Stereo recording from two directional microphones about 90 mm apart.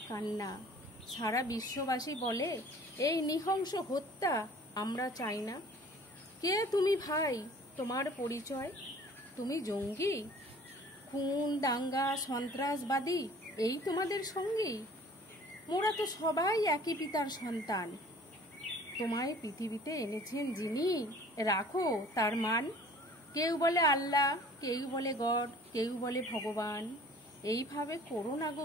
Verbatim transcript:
কান্না। সারা বিশ্ববাসী বলে এই নৃশংস হত্যা আমরা চাই না। কে তুমি ভাই, তোমার পরিচয়? তুমি জঙ্গি? খুন, দাঙ্গা, সন্ত্রাসবাদী এই তোমাদের সঙ্গী? মোরা তো সবাই একই পিতার সন্তান। তোমায় পৃথিবীতে এনেছেন যিনি, রাখো তার মান। কেউ বলে আল্লাহ, কেউ বলে গড, কেউ বলে ভগবান। এইভাবে করো না গো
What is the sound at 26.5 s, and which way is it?
A woman's voice, 35° left (ahead or behind).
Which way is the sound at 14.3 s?
40° left (ahead or behind).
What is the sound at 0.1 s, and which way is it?
A woman's voice, 40° left (ahead or behind).